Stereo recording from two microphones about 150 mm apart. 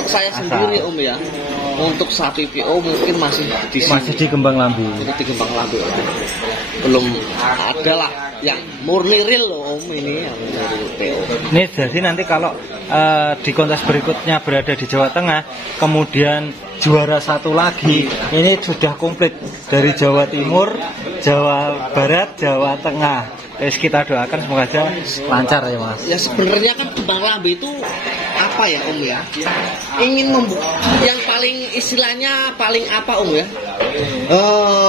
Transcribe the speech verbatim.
Saya sendiri Om ya, untuk sapi P O mungkin masih di sini. Masih di Kembang Lambi. Masih di Kembang Lambi Om. Belum ada lah yang murni real loh Om ini yang P O. Ini jadi nanti kalau uh, di kontes berikutnya berada di Jawa Tengah, kemudian juara satu lagi, ini sudah komplit dari Jawa Timur, Jawa Barat, Jawa Tengah. Terus kita doakan semoga aja lancar ya Mas. Ya sebenarnya kan Kembang Lambi itu apa ya Om ya? Ingin membuat yang paling istilahnya paling apa Om ya? Uh,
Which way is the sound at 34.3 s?
90° left.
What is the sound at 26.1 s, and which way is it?
Speech, 85° left.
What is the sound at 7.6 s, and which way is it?
A man's voice, 65° left (ahead or behind).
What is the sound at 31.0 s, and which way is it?
A woman's voice, 85° left.